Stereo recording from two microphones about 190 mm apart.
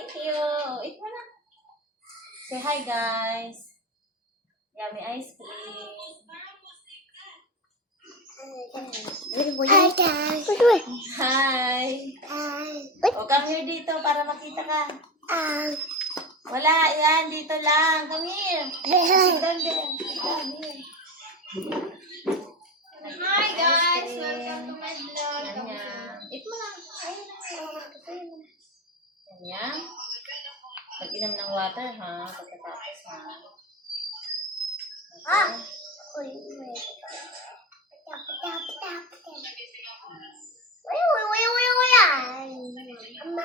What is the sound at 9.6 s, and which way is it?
Child singing, 55° right (ahead or behind).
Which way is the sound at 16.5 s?
15° right (ahead or behind).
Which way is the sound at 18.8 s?
35° right (ahead or behind).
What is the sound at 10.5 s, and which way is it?
A child's voice, centre (ahead or behind).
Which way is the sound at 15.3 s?
10° right (ahead or behind).